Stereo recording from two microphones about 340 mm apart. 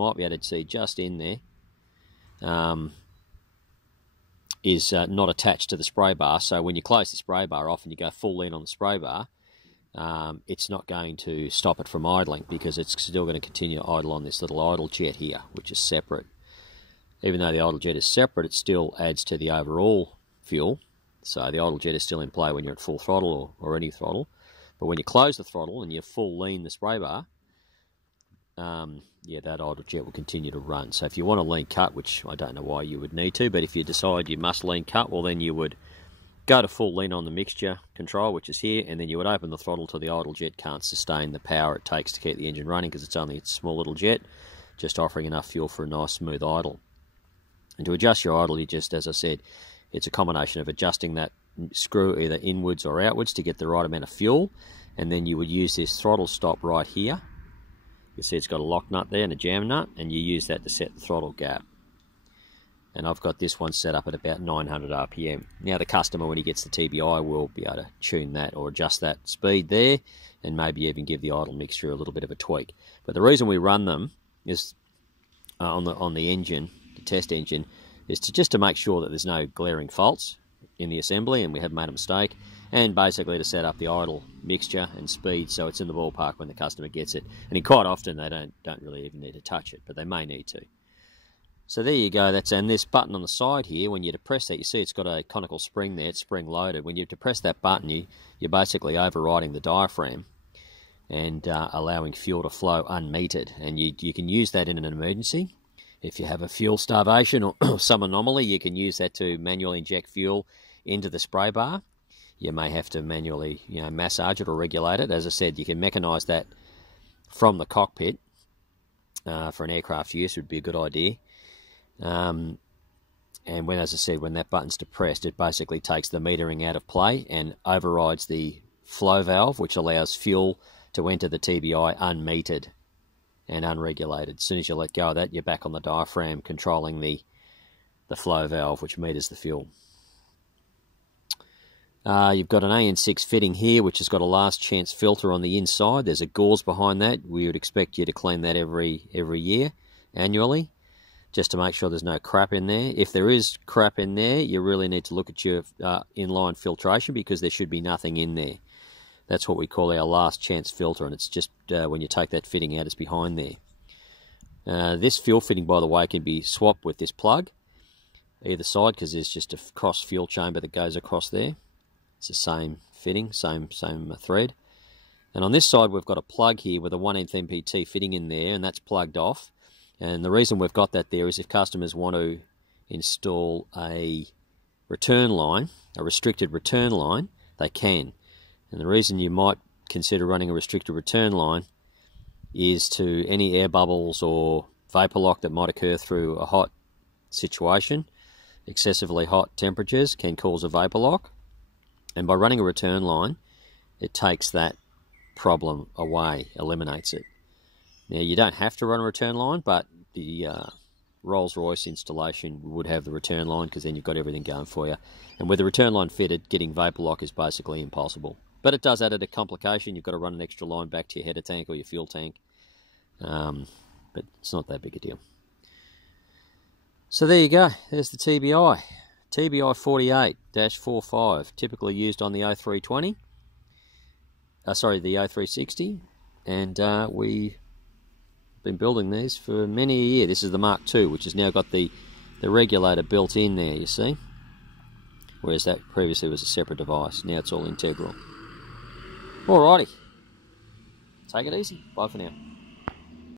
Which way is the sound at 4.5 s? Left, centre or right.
Centre.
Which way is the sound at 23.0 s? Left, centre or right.
Centre.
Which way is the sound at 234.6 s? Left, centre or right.
Centre.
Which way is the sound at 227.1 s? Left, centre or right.
Centre.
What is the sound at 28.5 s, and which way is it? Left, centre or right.
Speech, centre.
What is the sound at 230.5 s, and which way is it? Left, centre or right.
Speech, centre.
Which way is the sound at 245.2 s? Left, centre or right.
Centre.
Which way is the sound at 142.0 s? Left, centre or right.
Centre.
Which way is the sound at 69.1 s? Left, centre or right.
Centre.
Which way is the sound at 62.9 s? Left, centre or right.
Centre.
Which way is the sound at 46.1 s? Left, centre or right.
Centre.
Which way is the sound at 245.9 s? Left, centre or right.
Centre.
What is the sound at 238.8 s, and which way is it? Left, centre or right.
Speech, centre.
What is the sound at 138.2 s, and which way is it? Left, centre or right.
Speech, centre.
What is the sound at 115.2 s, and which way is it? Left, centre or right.
Speech, centre.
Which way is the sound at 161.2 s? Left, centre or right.
Centre.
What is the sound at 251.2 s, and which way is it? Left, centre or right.
Speech, centre.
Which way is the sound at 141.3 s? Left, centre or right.
Centre.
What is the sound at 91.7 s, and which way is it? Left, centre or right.
Speech, centre.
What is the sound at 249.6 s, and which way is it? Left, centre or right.
Speech, centre.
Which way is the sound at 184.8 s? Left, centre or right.
Centre.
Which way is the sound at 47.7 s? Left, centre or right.
Centre.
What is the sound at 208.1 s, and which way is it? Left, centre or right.
Speech, centre.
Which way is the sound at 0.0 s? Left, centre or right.
Centre.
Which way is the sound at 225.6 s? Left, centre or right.
Centre.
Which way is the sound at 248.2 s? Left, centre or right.
Centre.